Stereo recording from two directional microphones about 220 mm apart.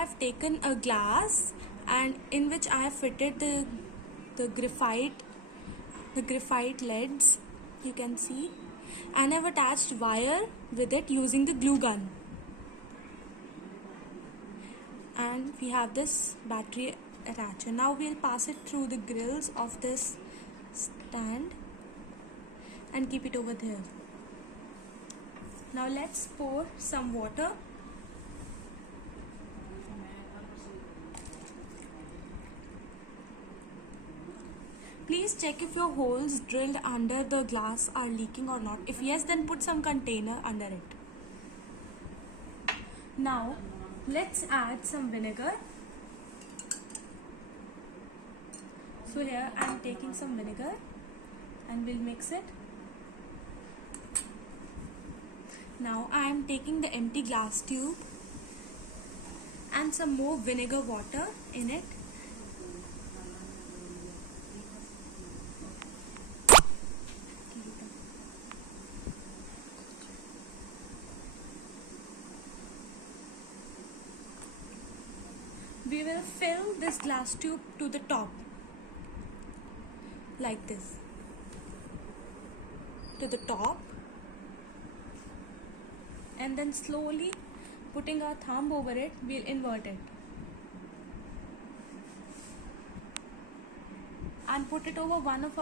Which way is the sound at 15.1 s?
30° left (ahead or behind).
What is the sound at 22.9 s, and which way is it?
A woman's voice, 35° left (ahead or behind).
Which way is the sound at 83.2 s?
25° left (ahead or behind).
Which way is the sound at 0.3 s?
25° left (ahead or behind).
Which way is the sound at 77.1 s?
40° left (ahead or behind).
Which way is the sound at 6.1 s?
25° left (ahead or behind).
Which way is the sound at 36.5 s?
25° left (ahead or behind).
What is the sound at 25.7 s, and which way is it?
A woman's voice, 40° left (ahead or behind).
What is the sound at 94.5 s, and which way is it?
A woman's voice, 35° left (ahead or behind).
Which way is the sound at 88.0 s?
40° left (ahead or behind).